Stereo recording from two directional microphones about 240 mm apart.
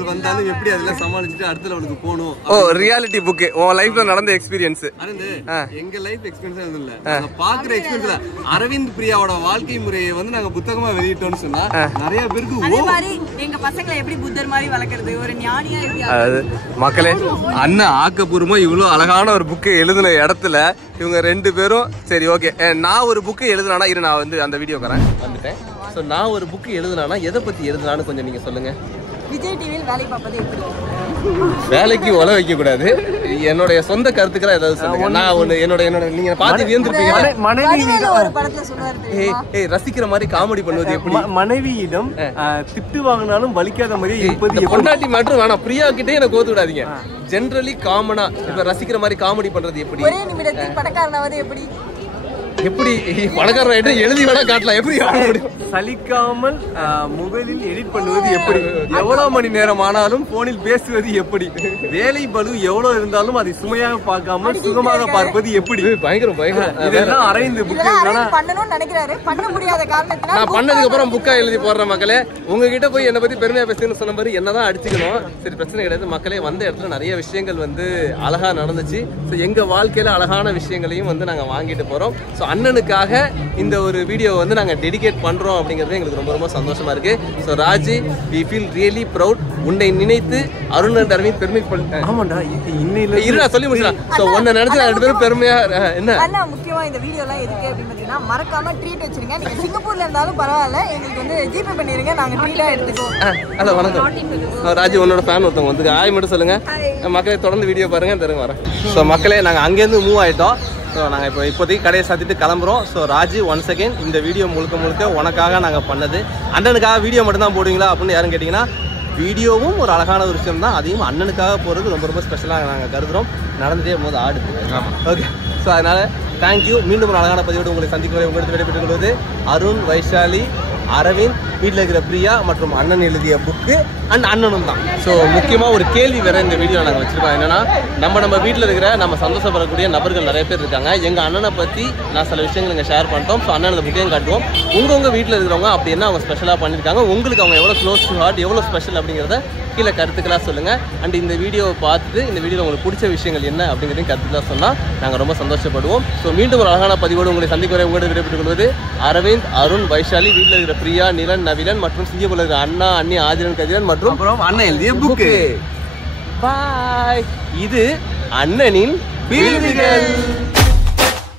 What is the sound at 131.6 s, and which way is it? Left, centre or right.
Speech, right.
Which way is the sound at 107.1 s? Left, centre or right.
Centre.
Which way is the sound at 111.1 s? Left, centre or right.
Centre.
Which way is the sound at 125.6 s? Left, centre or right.
Right.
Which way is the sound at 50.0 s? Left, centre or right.
Centre.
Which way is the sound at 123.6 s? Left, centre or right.
Right.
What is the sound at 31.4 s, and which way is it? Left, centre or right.
Speech, centre.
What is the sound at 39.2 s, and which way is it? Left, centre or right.
Speech, centre.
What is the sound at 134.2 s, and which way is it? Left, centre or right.
Speech, centre.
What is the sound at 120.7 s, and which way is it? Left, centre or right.
Speech, centre.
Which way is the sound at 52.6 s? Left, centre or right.
Centre.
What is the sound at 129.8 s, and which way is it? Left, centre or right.
Speech, right.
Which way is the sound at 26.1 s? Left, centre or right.
Centre.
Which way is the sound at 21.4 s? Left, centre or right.
Centre.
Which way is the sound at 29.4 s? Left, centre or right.
Centre.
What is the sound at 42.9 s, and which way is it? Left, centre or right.
Speech, centre.